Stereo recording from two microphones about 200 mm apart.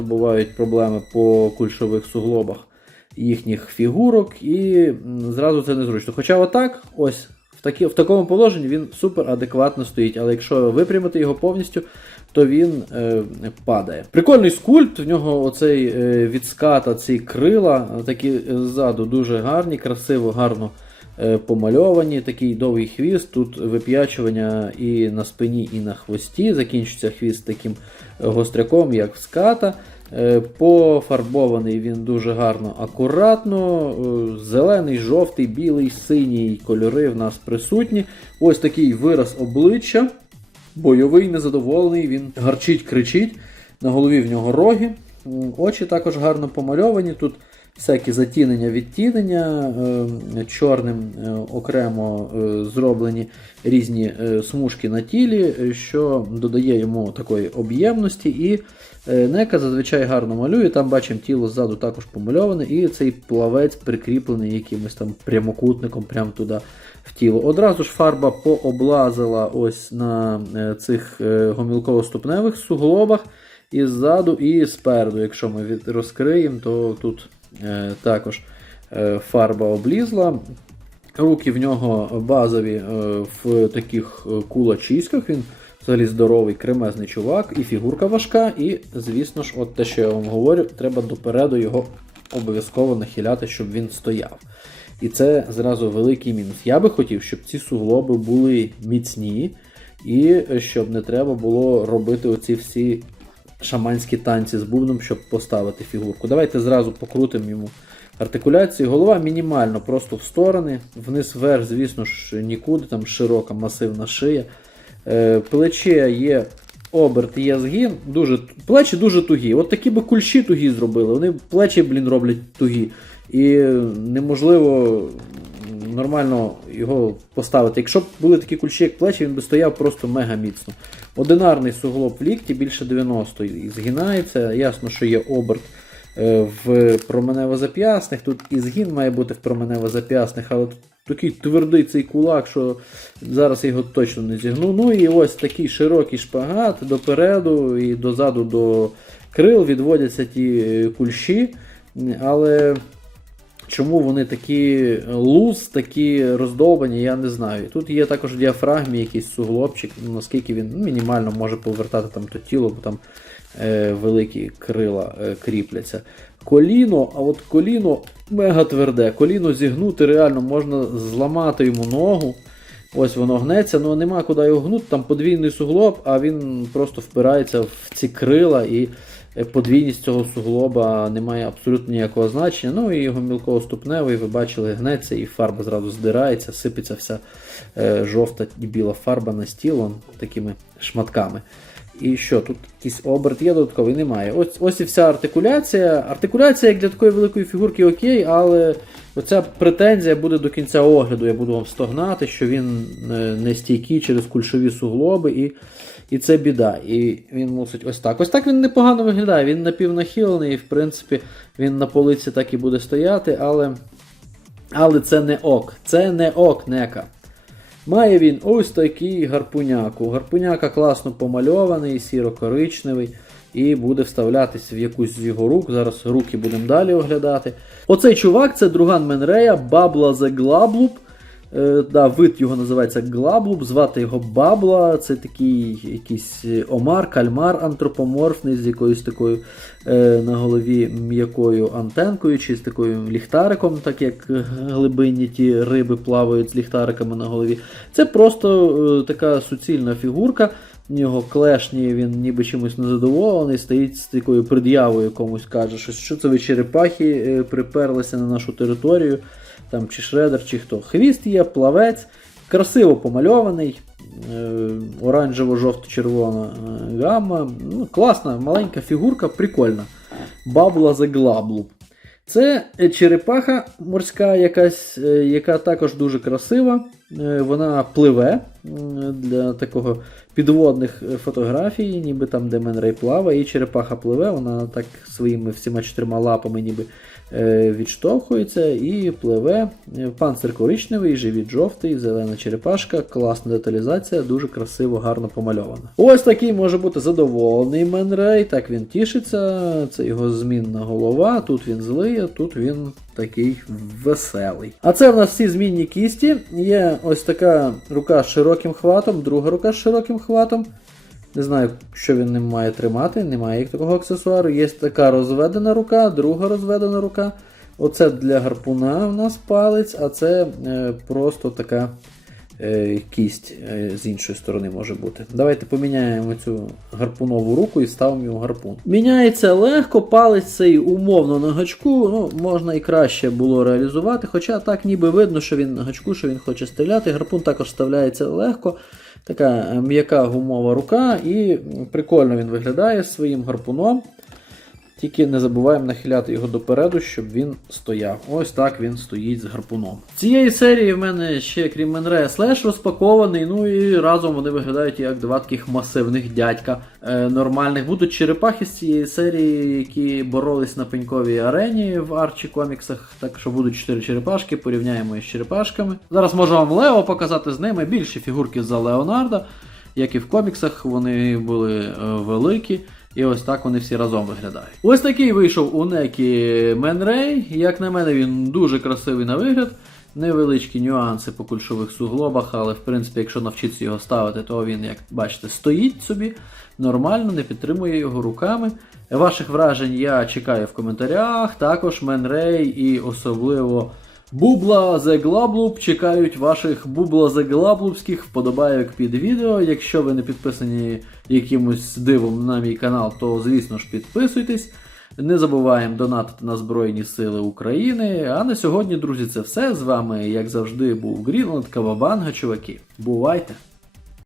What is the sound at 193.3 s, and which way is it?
Speech, centre (ahead or behind).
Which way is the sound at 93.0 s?
10° left (ahead or behind).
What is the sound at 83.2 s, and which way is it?
Speech, centre (ahead or behind).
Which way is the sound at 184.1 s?
Centre (ahead or behind).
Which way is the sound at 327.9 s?
10° left (ahead or behind).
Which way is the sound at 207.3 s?
5° left (ahead or behind).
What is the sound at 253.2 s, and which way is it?
Speech, 10° left (ahead or behind).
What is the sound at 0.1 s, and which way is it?
Speech, 10° left (ahead or behind).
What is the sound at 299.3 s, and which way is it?
Speech, centre (ahead or behind).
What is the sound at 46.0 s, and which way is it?
Speech, 15° left (ahead or behind).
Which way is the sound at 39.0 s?
15° left (ahead or behind).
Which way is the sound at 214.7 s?
5° left (ahead or behind).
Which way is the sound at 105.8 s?
Centre (ahead or behind).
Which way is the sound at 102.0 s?
Centre (ahead or behind).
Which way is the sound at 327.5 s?
Centre (ahead or behind).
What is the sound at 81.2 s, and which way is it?
Speech, 10° left (ahead or behind).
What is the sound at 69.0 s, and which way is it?
Speech, 10° left (ahead or behind).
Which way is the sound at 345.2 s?
5° left (ahead or behind).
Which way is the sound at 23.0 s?
10° left (ahead or behind).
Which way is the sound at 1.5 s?
10° left (ahead or behind).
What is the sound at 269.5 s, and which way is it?
Speech, centre (ahead or behind).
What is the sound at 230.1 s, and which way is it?
Speech, 5° left (ahead or behind).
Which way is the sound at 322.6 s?
10° left (ahead or behind).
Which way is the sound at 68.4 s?
Centre (ahead or behind).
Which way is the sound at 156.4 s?
10° left (ahead or behind).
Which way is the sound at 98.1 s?
Centre (ahead or behind).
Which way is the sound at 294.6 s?
15° left (ahead or behind).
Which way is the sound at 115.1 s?
15° left (ahead or behind).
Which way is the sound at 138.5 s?
15° left (ahead or behind).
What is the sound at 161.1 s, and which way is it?
Speech, 10° left (ahead or behind).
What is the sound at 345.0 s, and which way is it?
Speech, 5° left (ahead or behind).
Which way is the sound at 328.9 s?
Centre (ahead or behind).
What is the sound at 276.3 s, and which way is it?
Speech, 5° left (ahead or behind).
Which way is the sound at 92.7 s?
Centre (ahead or behind).